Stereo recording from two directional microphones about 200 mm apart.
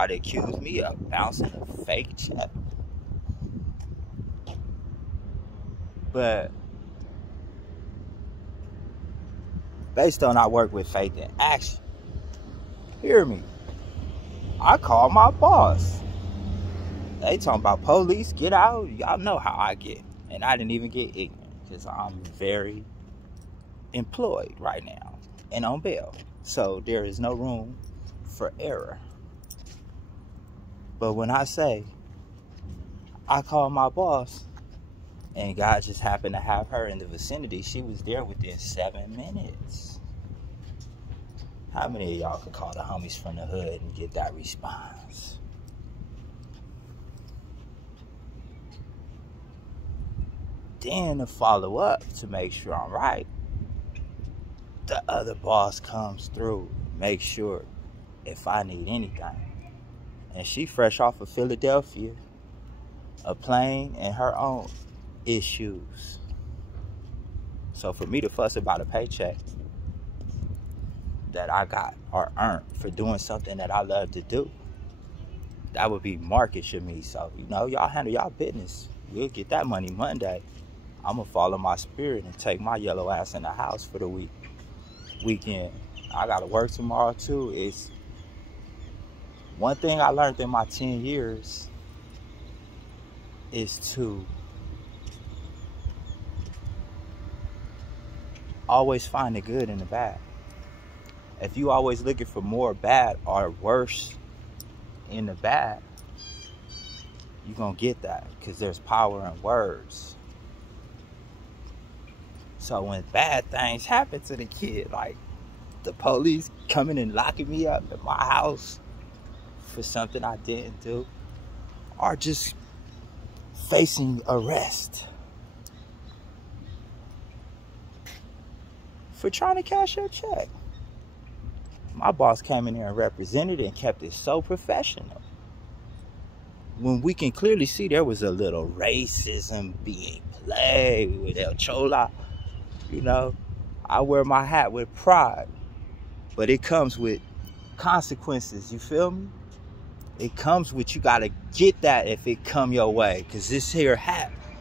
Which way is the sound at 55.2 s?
20° left (ahead or behind).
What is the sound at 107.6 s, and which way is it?
Speech, 10° left (ahead or behind).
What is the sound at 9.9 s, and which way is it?
A man's voice, 15° left (ahead or behind).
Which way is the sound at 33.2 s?
20° left (ahead or behind).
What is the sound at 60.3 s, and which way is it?
Speech, 10° left (ahead or behind).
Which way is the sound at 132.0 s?
10° left (ahead or behind).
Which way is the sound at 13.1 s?
20° left (ahead or behind).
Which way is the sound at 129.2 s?
Centre (ahead or behind).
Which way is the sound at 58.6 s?
25° left (ahead or behind).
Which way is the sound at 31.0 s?
15° left (ahead or behind).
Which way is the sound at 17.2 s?
15° left (ahead or behind).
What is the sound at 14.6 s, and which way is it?
A man's voice, 20° left (ahead or behind).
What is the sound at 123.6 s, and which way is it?
Speech, 15° left (ahead or behind).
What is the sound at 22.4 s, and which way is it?
Speech, 25° left (ahead or behind).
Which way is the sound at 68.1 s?
10° left (ahead or behind).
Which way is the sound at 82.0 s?
20° left (ahead or behind).